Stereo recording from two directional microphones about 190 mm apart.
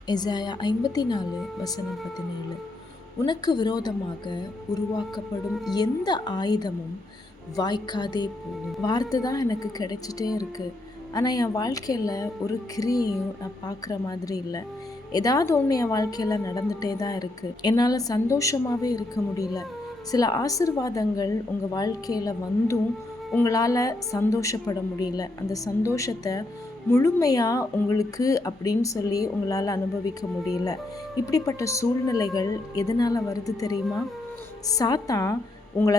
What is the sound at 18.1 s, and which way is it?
A woman's voice, 15° left (ahead or behind).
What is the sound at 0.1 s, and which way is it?
Speech, 20° left (ahead or behind).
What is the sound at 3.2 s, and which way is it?
Speech, 20° left (ahead or behind).